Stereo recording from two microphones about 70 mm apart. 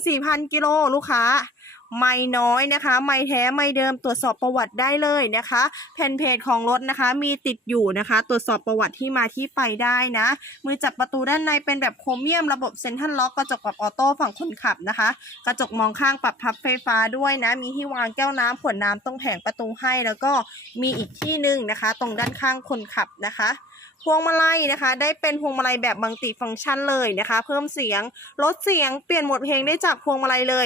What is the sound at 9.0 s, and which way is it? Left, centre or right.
Speech, left.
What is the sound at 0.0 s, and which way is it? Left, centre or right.
A woman's voice, left.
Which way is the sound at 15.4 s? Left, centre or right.
Left.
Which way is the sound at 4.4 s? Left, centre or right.
Left.